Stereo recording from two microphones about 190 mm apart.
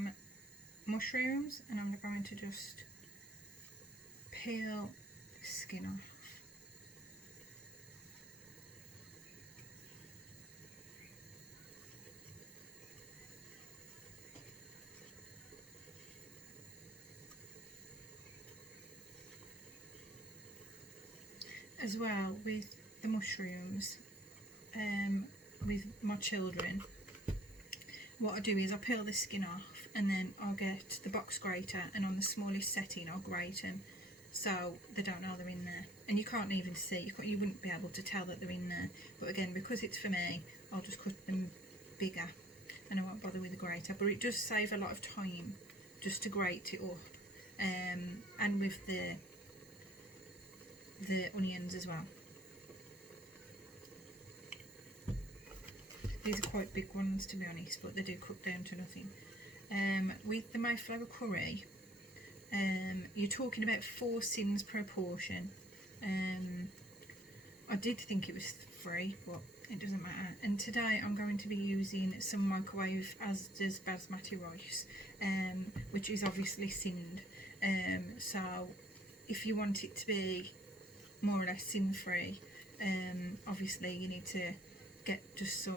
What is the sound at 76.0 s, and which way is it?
A woman's voice, 50° left (ahead or behind).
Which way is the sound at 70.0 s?
50° left (ahead or behind).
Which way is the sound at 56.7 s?
50° left (ahead or behind).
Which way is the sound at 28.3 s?
50° left (ahead or behind).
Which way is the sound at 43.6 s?
50° left (ahead or behind).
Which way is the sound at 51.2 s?
50° left (ahead or behind).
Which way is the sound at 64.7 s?
50° left (ahead or behind).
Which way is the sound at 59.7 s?
50° left (ahead or behind).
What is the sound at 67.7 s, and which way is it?
A woman's voice, 50° left (ahead or behind).